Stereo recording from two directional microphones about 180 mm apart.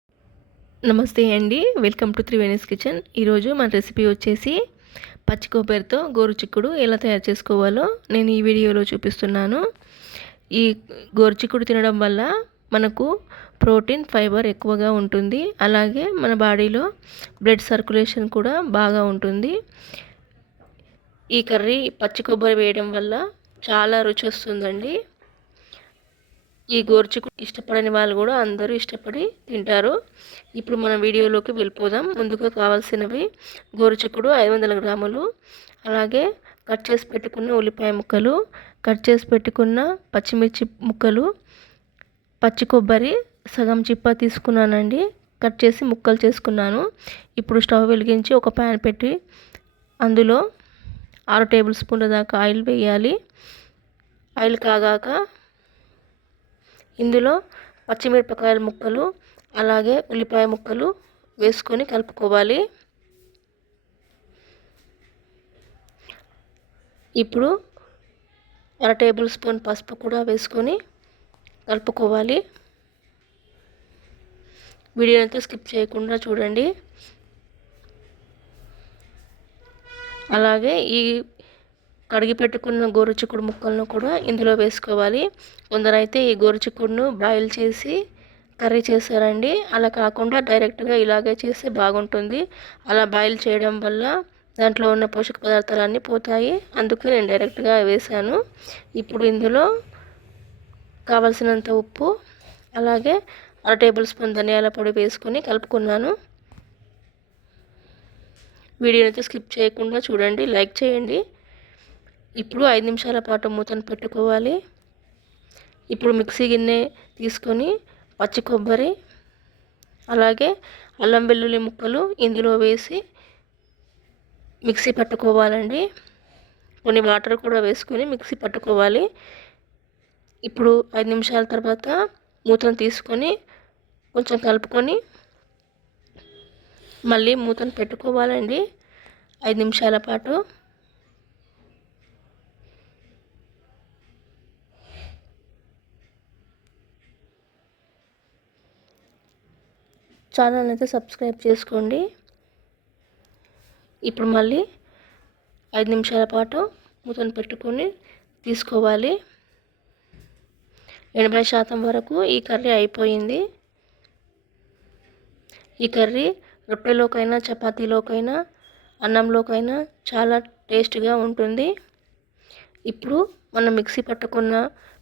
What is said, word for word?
నమస్తే అండి, welcome to Triveni's kitchen. ఈరోజు మన రెసిపీ వచ్చేసి పచ్చి కొబ్బరితో గోరుచిక్కుడు ఎలా తయారు చేసుకోవాలో నేను ఈ వీడియోలో చూపిస్తున్నాను. ఈ గోరుచిక్కుడు తినడం వల్ల మనకు ప్రోటీన్, ఫైబర్ ఎక్కువగా ఉంటుంది. అలాగే మన బాడీలో బ్లడ్ సర్క్యులేషన్ కూడా బాగా ఉంటుంది. ఈ కర్రీ పచ్చి కొబ్బరి వేయడం వల్ల చాలా రుచి వస్తుందండి. ఈ గోరుచిక్కుడు ఇష్టపడని వాళ్ళు కూడా అందరూ ఇష్టపడి తింటారు. ఇప్పుడు మనం వీడియోలోకి వెళ్ళిపోదాం. ముందుగా కావాల్సినవి గోరుచిక్కుడు ఐదు వందల గ్రాములు, అలాగే కట్ చేసి పెట్టుకున్న ఉల్లిపాయ ముక్కలు, కట్ చేసి పెట్టుకున్న పచ్చిమిర్చి ముక్కలు, పచ్చి కొబ్బరి సగం చిప్ప తీసుకున్నానండి, కట్ చేసి ముక్కలు చేసుకున్నాను. ఇప్పుడు స్టవ్ వెలిగించి ఒక ప్యాన్ పెట్టి అందులో ఆరు టేబుల్ స్పూన్ల దాకా ఆయిల్ వేయాలి. ఆయిల్ కాగాక ఇందులో పచ్చిమిరపకాయల ముక్కలు అలాగే ఉల్లిపాయ ముక్కలు వేసుకొని కలుపుకోవాలి. ఇప్పుడు అర టేబుల్ స్పూన్ పసుపు కూడా వేసుకొని కలుపుకోవాలి. వీడియోని స్కిప్ చేయకుండా చూడండి. అలాగే ఈ కడిగి పెట్టుకున్న గోరుచిక్కుడు ముక్కలను కూడా ఇందులో వేసుకోవాలి. కొందరైతే ఈ గోరుచిక్కుడును బాయిల్ చేసి కర్రీ చేస్తారండి. అలా కాకుండా డైరెక్ట్గా ఇలాగే చేస్తే బాగుంటుంది. అలా బాయిల్ చేయడం వల్ల దాంట్లో ఉన్న పోషక పదార్థాలన్నీ పోతాయి. అందుకే నేను డైరెక్ట్గా వేసాను. ఇప్పుడు ఇందులో కావలసినంత ఉప్పు అలాగే అర టేబుల్ స్పూన్ ధనియాల పొడి వేసుకొని కలుపుకున్నాను. వీడియోని స్కిప్ చేయకుండా చూడండి, లైక్ చేయండి. ఇప్పుడు ఐదు నిమిషాల పాటు మూతను పెట్టుకోవాలి. ఇప్పుడు మిక్సీ గిన్నె తీసుకొని పచ్చి కొబ్బరి అలాగే అల్లం వెల్లుల్లి ముక్కలు ఇందులో వేసి మిక్సీ పట్టుకోవాలండి. కొన్ని వాటర్ కూడా వేసుకొని మిక్సీ పట్టుకోవాలి. ఇప్పుడు ఐదు నిమిషాల తర్వాత మూతను తీసుకొని కొంచెం కలుపుకొని మళ్ళీ మూతను పెట్టుకోవాలండి ఐదు నిమిషాల పాటు. ఛానల్ అయితే సబ్స్క్రైబ్ చేసుకోండి. ఇప్పుడు మళ్ళీ ఐదు నిమిషాల పాటు మూతను పెట్టుకొని తీసుకోవాలి. ఎనభై శాతం వరకు ఈ కర్రీ అయిపోయింది. ఈ కర్రీ రొట్టెలోకైనా చపాతీలోకైనా అన్నంలోకైనా చాలా టేస్ట్గా ఉంటుంది. ఇప్పుడు మనం మిక్సీ పట్టుకున్న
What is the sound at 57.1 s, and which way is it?
Speech, 30° right (ahead or behind).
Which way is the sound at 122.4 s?
30° right (ahead or behind).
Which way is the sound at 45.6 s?
25° right (ahead or behind).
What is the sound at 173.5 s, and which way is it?
A woman's voice, 25° right (ahead or behind).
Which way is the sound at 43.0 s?
55° right (ahead or behind).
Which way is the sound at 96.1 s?
25° right (ahead or behind).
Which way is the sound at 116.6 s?
50° right (ahead or behind).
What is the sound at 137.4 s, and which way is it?
Speech, 45° right (ahead or behind).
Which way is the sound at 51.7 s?
25° right (ahead or behind).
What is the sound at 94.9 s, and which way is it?
Speech, 30° right (ahead or behind).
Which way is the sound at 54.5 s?
25° right (ahead or behind).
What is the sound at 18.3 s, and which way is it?
Speech, 25° right (ahead or behind).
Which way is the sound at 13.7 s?
60° right (ahead or behind).